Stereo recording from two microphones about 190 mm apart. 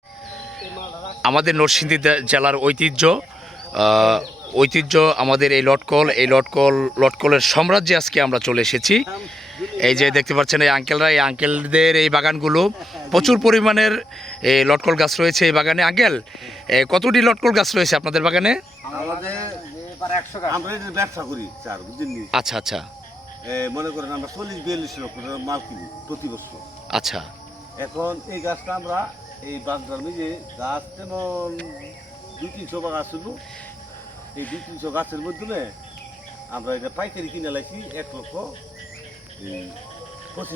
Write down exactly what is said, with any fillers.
আমাদের নরসিংদী জেলার ঐতিহ্য ঐতিহ্য আমাদের এই লটকল এই লটকল লটকলের সাম্রাজ্যে আজকে আমরা চলে এসেছি। এই যে দেখতে পাচ্ছেন এই আঙ্কেলরা, এই আঙ্কেলদের এই বাগানগুলো প্রচুর পরিমাণের এই লটকল গাছ রয়েছে এই বাগানে। আঙ্কেল, কতটি লটকল গাছ রয়েছে আপনাদের বাগানে? আচ্ছা আচ্ছা, মনে করেন আমরা চল্লিশ বিয়াল্লিশ লক্ষ মাল কিনি প্রতি বছর। আচ্ছা, এখন এই গাছটা আমরা এই বাগদার যে গাছ যেমন দুই তিনশো গাছ ছিল, এই দুই তিনশো গাছের মধ্যে আমরা এটা পাইকারি কিনে লাইছি এক লক্ষ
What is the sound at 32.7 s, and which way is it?
Speech, 10° right (ahead or behind).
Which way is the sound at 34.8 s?
10° right (ahead or behind).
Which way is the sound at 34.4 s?
5° left (ahead or behind).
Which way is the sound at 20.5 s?
15° right (ahead or behind).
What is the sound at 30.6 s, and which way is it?
Speech, 10° right (ahead or behind).